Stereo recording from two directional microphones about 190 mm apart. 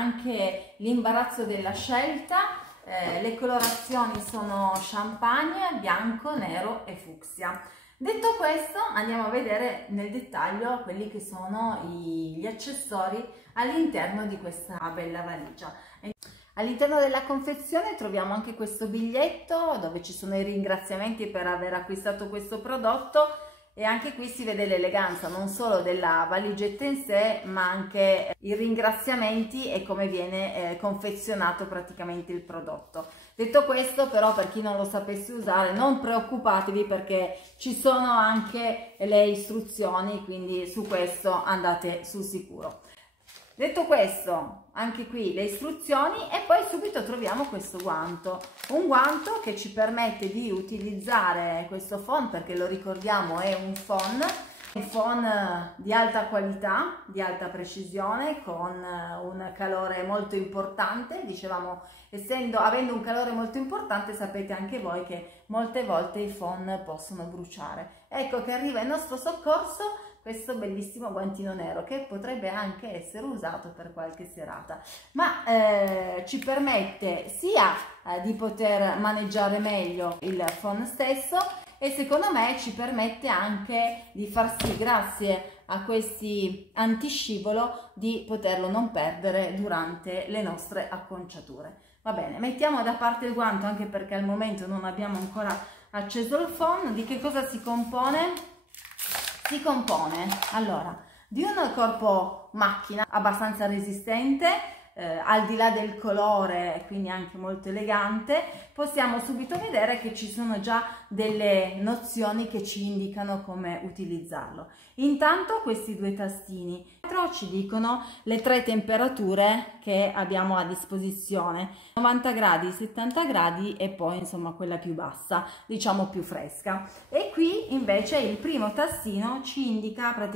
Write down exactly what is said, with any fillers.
Anche l'imbarazzo della scelta, eh, le colorazioni sono champagne, bianco, nero e fucsia. Detto questo, andiamo a vedere nel dettaglio quelli che sono i, gli accessori all'interno di questa bella valigia. All'interno della confezione troviamo anche questo biglietto dove ci sono i ringraziamenti per aver acquistato questo prodotto, e anche qui si vede l'eleganza non solo della valigetta in sé, ma anche i ringraziamenti e come viene eh, confezionato praticamente il prodotto. Detto questo, però, per chi non lo sapesse usare, non preoccupatevi, perché ci sono anche le istruzioni, quindi su questo andate sul sicuro. Detto questo, anche qui le istruzioni, e poi subito troviamo questo guanto, un guanto che ci permette di utilizzare questo phon, perché lo ricordiamo è un phon, un phon di alta qualità, di alta precisione, con un calore molto importante. Dicevamo, essendo, avendo un calore molto importante, sapete anche voi che molte volte i phon possono bruciare. Ecco che arriva in nostro soccorso questo bellissimo guantino nero, che potrebbe anche essere usato per qualche serata, ma eh, ci permette sia eh, di poter maneggiare meglio il phon stesso, e secondo me ci permette anche di far sì, grazie a questi antiscivolo, di poterlo non perdere durante le nostre acconciature. Va bene, mettiamo da parte il guanto, anche perché al momento non abbiamo ancora acceso il phon. Di che cosa si compone? Si compone allora di un corpo macchina abbastanza resistente, eh, al di là del colore, quindi anche molto elegante. Possiamo subito vedere che ci sono già delle nozioni che ci indicano come utilizzarlo. Intanto questi due tastini ci dicono le tre temperature che abbiamo a disposizione: novanta gradi, settanta gradi e poi insomma quella più bassa, diciamo più fresca. E qui invece il primo tastino ci indica praticamente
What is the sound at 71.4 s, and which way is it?
Speech, 10° left (ahead or behind).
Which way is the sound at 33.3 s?
15° left (ahead or behind).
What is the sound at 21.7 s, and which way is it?
A woman's voice, 10° left (ahead or behind).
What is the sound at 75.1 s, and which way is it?
A woman's voice, 15° left (ahead or behind).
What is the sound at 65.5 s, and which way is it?
Speech, 10° left (ahead or behind).